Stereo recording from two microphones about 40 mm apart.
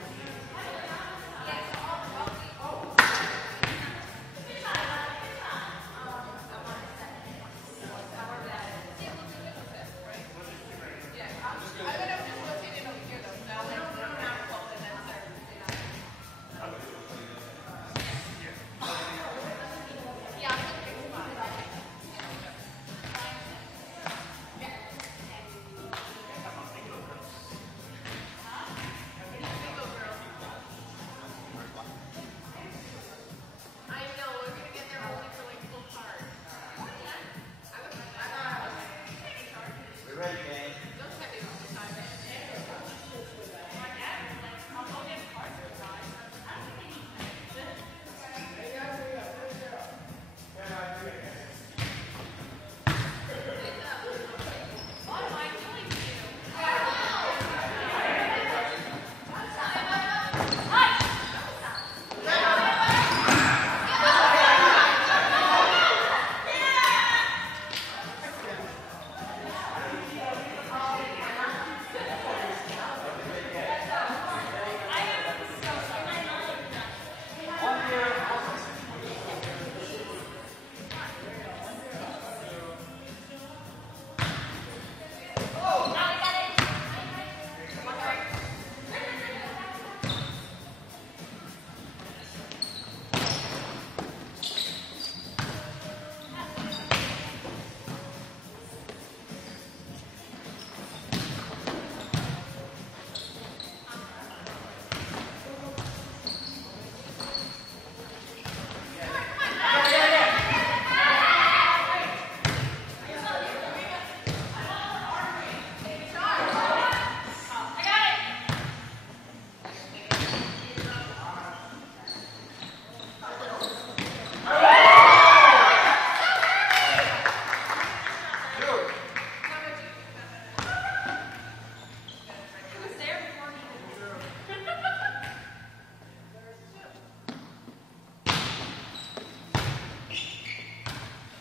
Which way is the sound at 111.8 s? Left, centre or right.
Centre.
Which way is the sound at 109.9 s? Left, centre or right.
Centre.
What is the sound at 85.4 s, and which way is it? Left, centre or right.
Basketball bounce, centre.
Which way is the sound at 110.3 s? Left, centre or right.
Centre.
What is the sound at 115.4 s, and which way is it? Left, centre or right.
Basketball bounce, centre.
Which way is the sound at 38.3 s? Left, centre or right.
Centre.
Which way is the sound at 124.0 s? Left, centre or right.
Centre.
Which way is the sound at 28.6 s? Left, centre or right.
Centre.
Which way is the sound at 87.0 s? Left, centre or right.
Centre.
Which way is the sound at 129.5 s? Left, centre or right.
Centre.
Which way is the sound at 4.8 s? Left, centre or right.
Centre.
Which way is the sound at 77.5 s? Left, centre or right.
Centre.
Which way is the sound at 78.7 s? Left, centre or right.
Centre.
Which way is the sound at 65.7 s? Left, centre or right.
Centre.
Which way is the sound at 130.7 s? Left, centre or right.
Centre.